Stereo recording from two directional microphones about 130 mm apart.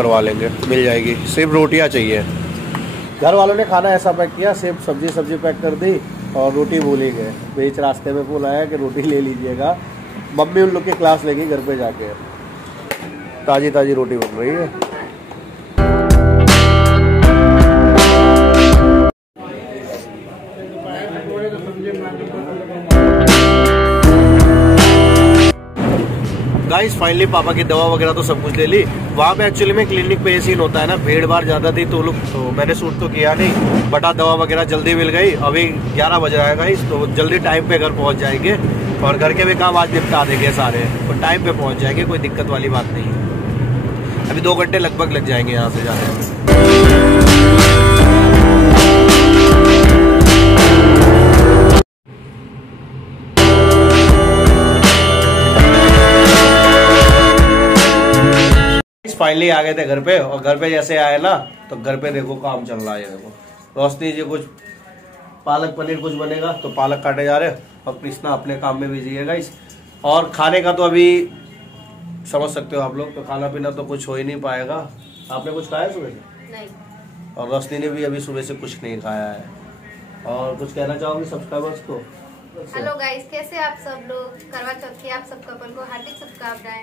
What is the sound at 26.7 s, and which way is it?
Speech, 20° right (ahead or behind).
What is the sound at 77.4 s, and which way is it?
Speech, centre (ahead or behind).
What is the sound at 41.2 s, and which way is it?
Speech, 15° right (ahead or behind).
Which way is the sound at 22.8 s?
Centre (ahead or behind).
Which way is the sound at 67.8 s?
15° left (ahead or behind).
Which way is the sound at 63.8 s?
5° left (ahead or behind).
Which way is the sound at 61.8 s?
5° right (ahead or behind).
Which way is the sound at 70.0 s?
Centre (ahead or behind).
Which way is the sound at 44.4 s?
15° right (ahead or behind).